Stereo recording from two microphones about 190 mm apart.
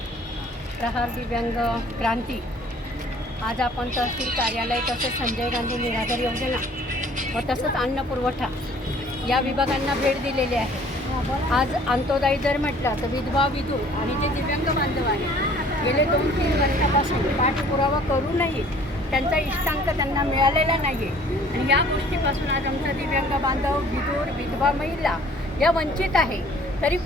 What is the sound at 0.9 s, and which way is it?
Speech, 5° left (ahead or behind).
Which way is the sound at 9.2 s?
Centre (ahead or behind).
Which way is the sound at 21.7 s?
65° right (ahead or behind).